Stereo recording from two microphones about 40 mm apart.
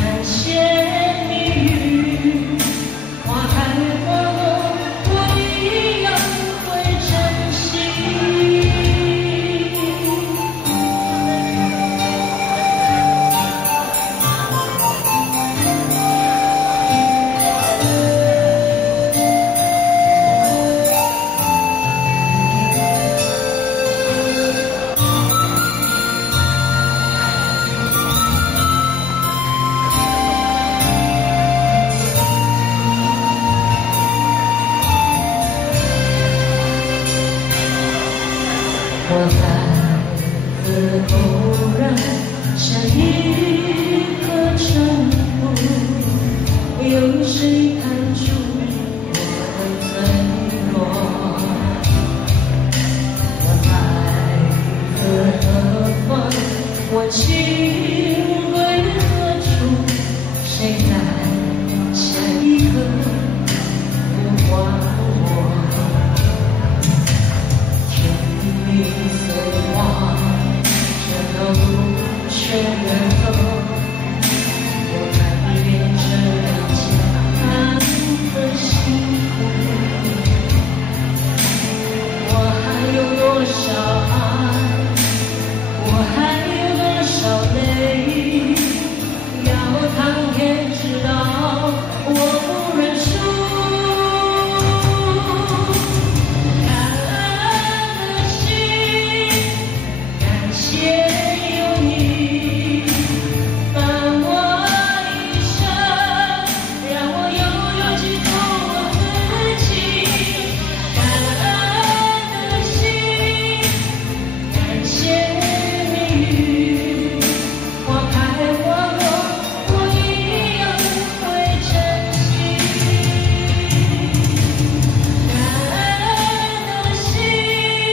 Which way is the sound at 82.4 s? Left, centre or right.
Right.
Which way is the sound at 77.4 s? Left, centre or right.
Right.